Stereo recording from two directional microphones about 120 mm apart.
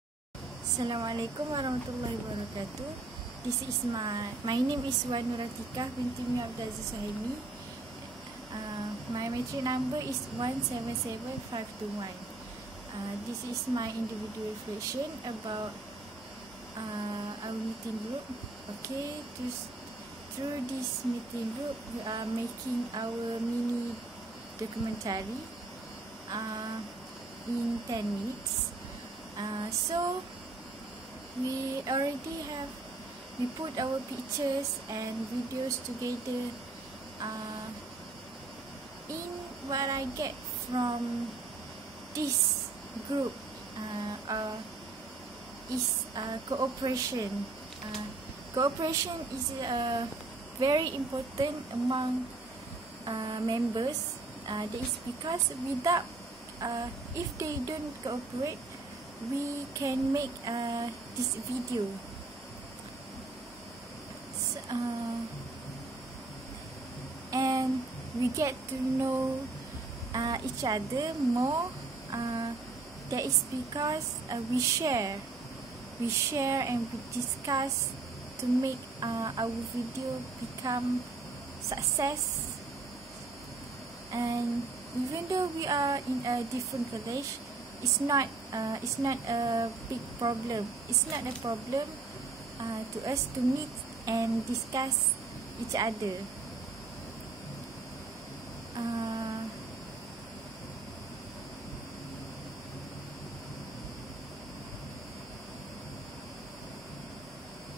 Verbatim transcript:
Assalamualaikum warahmatullahi wabarakatuh. This is my my name is Wan Nuratika binti Mi Abdul Aziz Suhaimi. Uh, my matric number is one seven seven five two one. Uh, this is my individual reflection about uh, our meeting group. Okay, to, through this meeting group, we are making our mini documentary uh, in ten minutes. Uh, so we already have we put our pictures and videos together. Uh, in what I get from this group uh, uh, is uh, cooperation. Uh, cooperation is uh, very important among uh, members. Uh, that is because without uh, if they don't cooperate, we can make uh, this video. So, uh, and we get to know uh, each other more. Uh, that is because uh, we share, we share and we discuss to make uh, our video become success. And even though we are in a different college, it's not uh, it's not a big problem. It's not a problem uh, to us to meet and discuss each other. Uh,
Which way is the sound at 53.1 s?
40° right (ahead or behind).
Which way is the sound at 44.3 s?
30° right (ahead or behind).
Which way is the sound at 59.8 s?
30° right (ahead or behind).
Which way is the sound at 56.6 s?
30° right (ahead or behind).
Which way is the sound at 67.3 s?
30° right (ahead or behind).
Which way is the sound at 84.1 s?
25° right (ahead or behind).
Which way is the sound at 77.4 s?
35° right (ahead or behind).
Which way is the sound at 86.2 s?
25° right (ahead or behind).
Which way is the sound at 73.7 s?
40° right (ahead or behind).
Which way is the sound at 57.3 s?
25° right (ahead or behind).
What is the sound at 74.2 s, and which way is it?
Speech, 30° right (ahead or behind).